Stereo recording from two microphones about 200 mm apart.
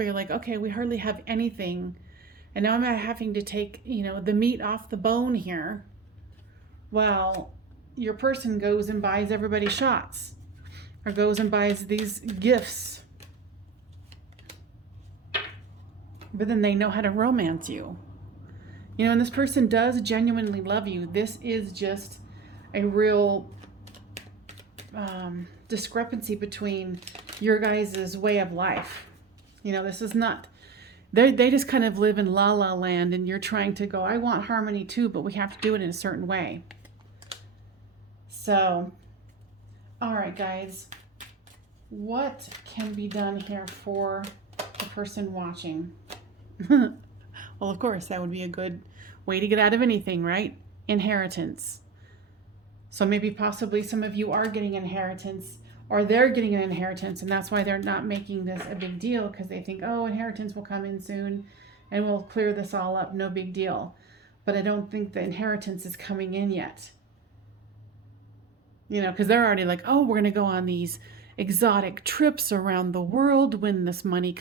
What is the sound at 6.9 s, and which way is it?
Speech, 55° right (ahead or behind).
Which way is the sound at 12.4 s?
55° right (ahead or behind).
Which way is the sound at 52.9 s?
55° right (ahead or behind).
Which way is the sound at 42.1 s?
55° right (ahead or behind).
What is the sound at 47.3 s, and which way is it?
A woman's voice, 40° right (ahead or behind).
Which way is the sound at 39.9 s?
55° right (ahead or behind).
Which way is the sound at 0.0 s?
45° right (ahead or behind).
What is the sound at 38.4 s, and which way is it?
Speech, 55° right (ahead or behind).